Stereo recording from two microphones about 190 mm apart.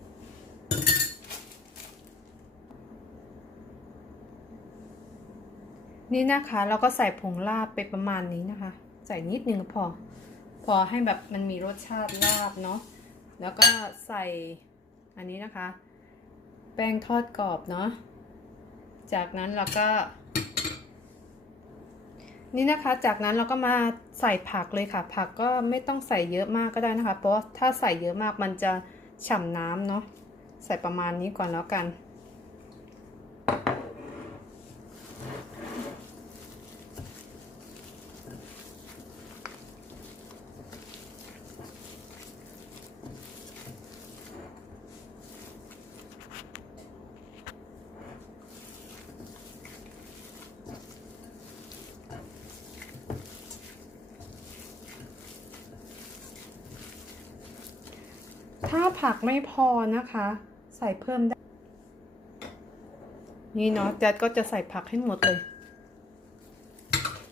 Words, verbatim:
นี่นะคะเราก็ใส่ผงลาบไปประมาณนี้นะคะใส่นิดนึงพอพอให้แบบมันมีรสชาติลาบเนาะแล้วก็ใส่อันนี้นะคะแป้งทอดกรอบเนาะจากนั้นเราก็นี่นะคะจากนั้นเราก็มาใส่ผักเลยค่ะผักก็ไม่ต้องใส่เยอะมากก็ได้นะคะเพราะถ้าใส่เยอะมากมันจะฉ่ำน้ำเนาะใส่ประมาณนี้ก่อนแล้วกันถ้าผักไม่พอนะคะใส่เพิ่มได้นี่เนาะแจ๊ดก็จะใส่ผักให้หมดเลย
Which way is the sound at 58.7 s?
10° right (ahead or behind).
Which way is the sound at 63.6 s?
Centre (ahead or behind).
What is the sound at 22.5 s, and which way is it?
A woman's voice, 10° left (ahead or behind).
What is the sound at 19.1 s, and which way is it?
Speech, 35° left (ahead or behind).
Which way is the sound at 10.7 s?
30° left (ahead or behind).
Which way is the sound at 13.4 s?
20° left (ahead or behind).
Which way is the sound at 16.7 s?
25° left (ahead or behind).